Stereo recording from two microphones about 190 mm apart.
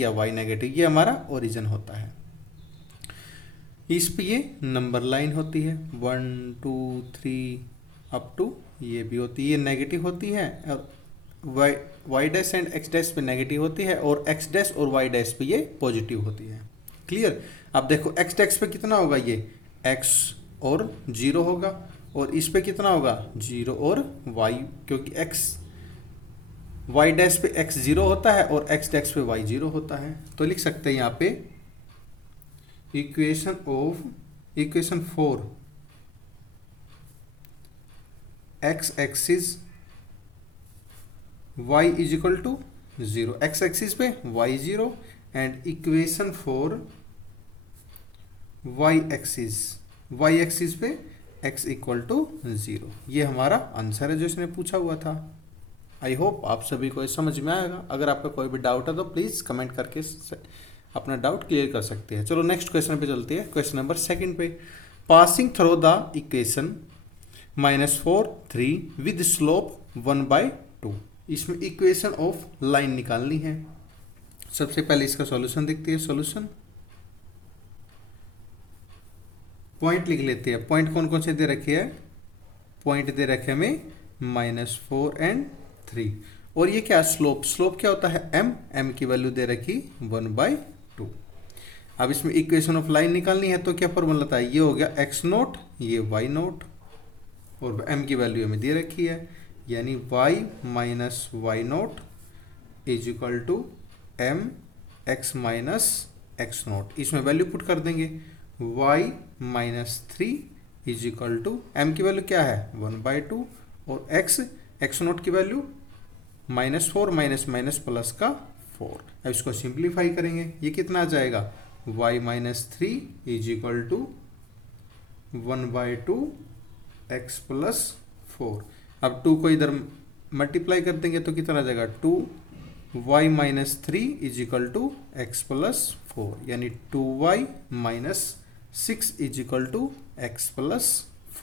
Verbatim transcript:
या Y negative, ये हमारा ओरिजिन होता है। इस पे ये नंबर लाइन होती है one two three up to ये भी होती है, ये नेगेटिव होती है और Y Y dash and x dash पे नेगेटिव होती है और एक्स डैश और वाई डैश पे ये पॉजिटिव होती है। क्लियर। अब देखो एक्स डैश पे कितना होगा, ये एक्स और जीरो होगा और इस पे कितना होगा जीरो और वाई, क्योंकि एक्स वाई डैश पे एक्स जीरो होता है और एक्स डैश पे वाई जीरो होता है। तो लिख सकते हैं यहाँ पे equation of equation four x axis y is equal to zero, x axis पे y zero and equation four y axis y axis पे x इक्वल टू जीरो। ये हमारा आंसर है जो इसने पूछा हुआ था। आई होप आप सभी को समझ में आएगा। अगर आपका कोई भी डाउट है तो प्लीज़ कमेंट करके अपना डाउट क्लियर कर सकते हैं। चलो नेक्स्ट क्वेश्चन पे चलते हैं। क्वेश्चन नंबर सेकंड पे, passing through the equation minus four three with slope one by two, इसमें इक्वेशन ऑफ लाइन निकालनी है। सबसे पहले इसका सॉल्यूशन देखते हैं। सॉल्यूशन पॉइंट लिख लेते हैं। पॉइंट कौन कौन से दे रखे हैं, पॉइंट दे रखे हमें माइनस फोर एंड थ्री, और ये क्या स्लोप, स्लोप क्या होता है m, m की वैल्यू दे रखी वन बाई टू। अब इसमें इक्वेशन ऑफ लाइन निकालनी है तो क्या फॉर्मूला था, ये हो गया x नोट, ये y नोट और m की वैल्यू हमें दे रखी है, यानी y minus Y note is equal to M x minus x note. इसमें वैल्यू पुट कर देंगे, y minus three is equal to m की वैल्यू क्या है वन बाई टू और x एक्स नोट की value minus four minus minus plus का four. अब इसको सिंप्लीफाई करेंगे, ये कितना आ जाएगा y minus three is equal to one by two x plus four. अब टू को इधर मल्टीप्लाई कर देंगे तो कितना आ जाएगा to Y minus three is equal to x plus four, यानी to Y minus six is equal to x plus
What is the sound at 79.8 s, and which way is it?
A man's voice, 60° left (ahead or behind).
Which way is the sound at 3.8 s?
45° left (ahead or behind).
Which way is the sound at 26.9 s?
40° left (ahead or behind).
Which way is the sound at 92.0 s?
55° left (ahead or behind).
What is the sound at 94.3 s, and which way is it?
Speech, 55° left (ahead or behind).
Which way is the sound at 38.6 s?
60° left (ahead or behind).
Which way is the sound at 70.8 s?
50° left (ahead or behind).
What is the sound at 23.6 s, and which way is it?
A man's voice, 45° left (ahead or behind).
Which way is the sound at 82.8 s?
55° left (ahead or behind).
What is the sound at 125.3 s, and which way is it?
Speech, 60° left (ahead or behind).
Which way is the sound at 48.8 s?
60° left (ahead or behind).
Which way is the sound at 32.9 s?
65° left (ahead or behind).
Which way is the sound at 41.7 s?
60° left (ahead or behind).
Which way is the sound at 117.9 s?
55° left (ahead or behind).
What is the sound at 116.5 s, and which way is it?
Speech, 55° left (ahead or behind).